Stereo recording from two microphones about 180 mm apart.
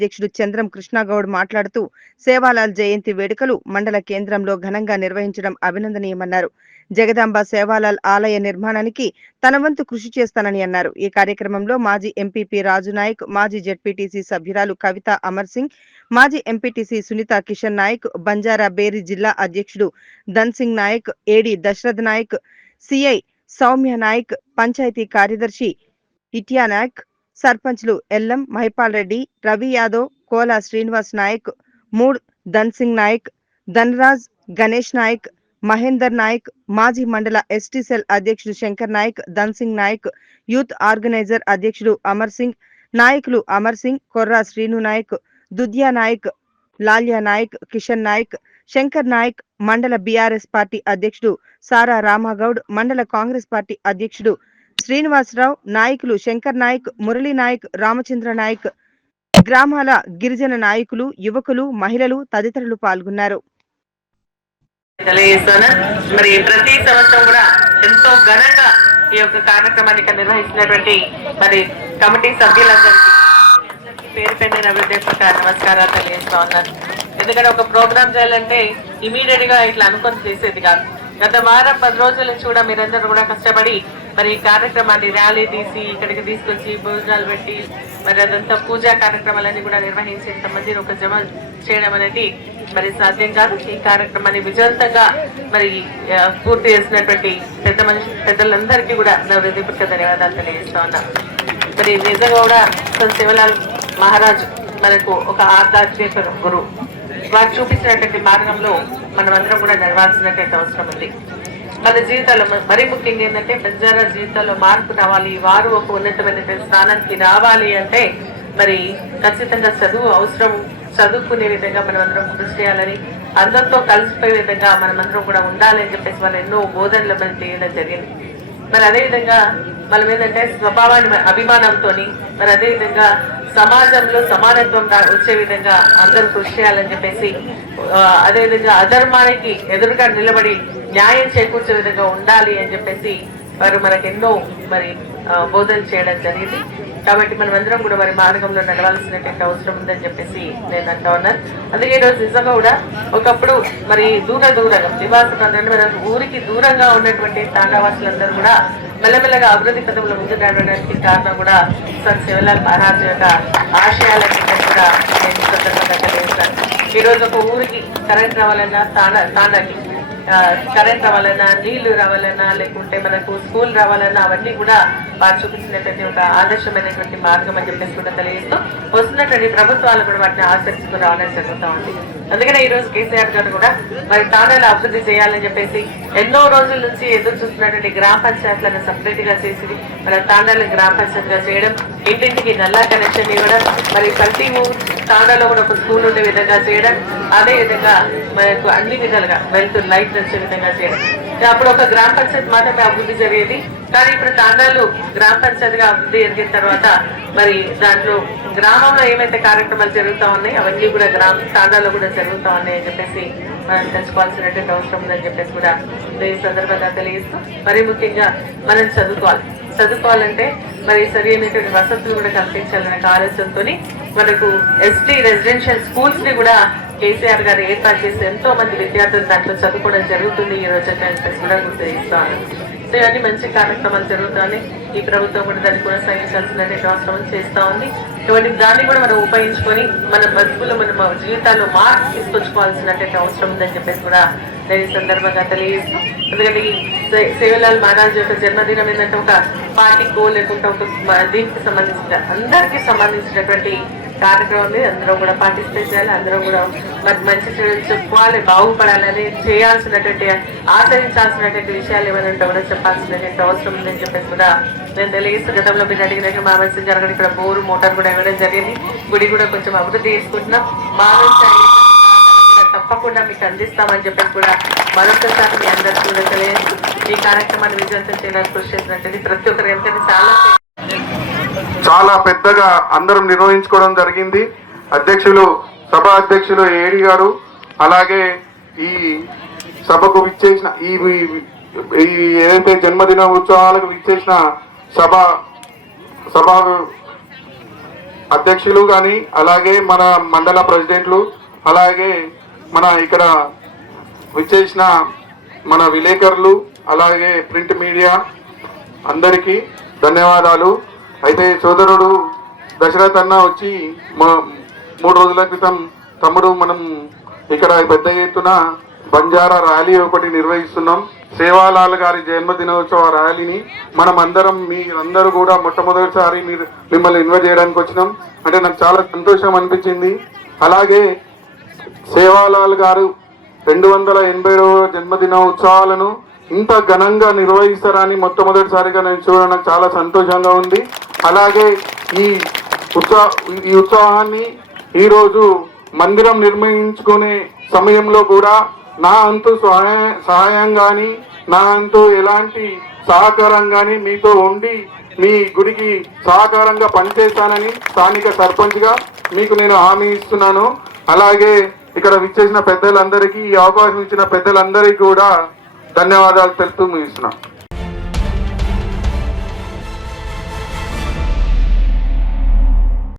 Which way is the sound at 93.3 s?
25° left (ahead or behind).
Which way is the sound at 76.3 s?
30° left (ahead or behind).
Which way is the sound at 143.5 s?
35° left (ahead or behind).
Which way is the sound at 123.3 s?
35° left (ahead or behind).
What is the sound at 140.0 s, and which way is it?
A man's voice, 35° left (ahead or behind).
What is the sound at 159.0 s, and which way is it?
A man's voice, 40° left (ahead or behind).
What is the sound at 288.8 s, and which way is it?
A man's voice, 20° left (ahead or behind).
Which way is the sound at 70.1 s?
25° left (ahead or behind).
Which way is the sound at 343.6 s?
25° left (ahead or behind).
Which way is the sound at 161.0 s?
40° left (ahead or behind).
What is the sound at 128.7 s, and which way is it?
A woman's voice, 30° left (ahead or behind).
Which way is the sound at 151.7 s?
30° left (ahead or behind).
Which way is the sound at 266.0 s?
30° left (ahead or behind).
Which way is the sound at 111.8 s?
40° left (ahead or behind).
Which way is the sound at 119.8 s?
35° left (ahead or behind).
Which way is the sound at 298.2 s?
25° left (ahead or behind).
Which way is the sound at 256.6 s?
40° left (ahead or behind).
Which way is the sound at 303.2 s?
30° left (ahead or behind).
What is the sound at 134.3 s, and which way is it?
Speech, 40° left (ahead or behind).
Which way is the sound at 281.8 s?
15° left (ahead or behind).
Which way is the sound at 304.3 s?
25° left (ahead or behind).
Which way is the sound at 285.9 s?
5° right (ahead or behind).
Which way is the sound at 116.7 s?
40° left (ahead or behind).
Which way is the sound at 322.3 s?
15° left (ahead or behind).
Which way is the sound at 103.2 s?
35° left (ahead or behind).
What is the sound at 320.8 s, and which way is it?
A man's voice, centre (ahead or behind).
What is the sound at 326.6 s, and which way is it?
A man's voice, 20° left (ahead or behind).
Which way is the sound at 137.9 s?
35° left (ahead or behind).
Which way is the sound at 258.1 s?
40° left (ahead or behind).